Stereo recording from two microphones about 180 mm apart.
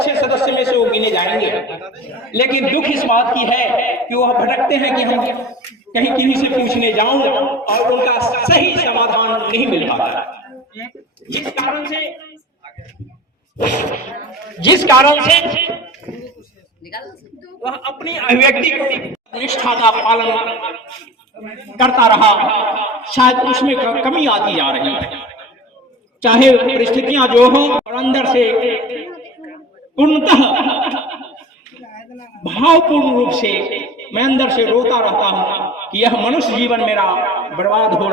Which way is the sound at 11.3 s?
65° left (ahead or behind).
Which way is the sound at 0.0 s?
65° left (ahead or behind).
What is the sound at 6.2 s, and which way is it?
A man's voice, 60° left (ahead or behind).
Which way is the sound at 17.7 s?
25° left (ahead or behind).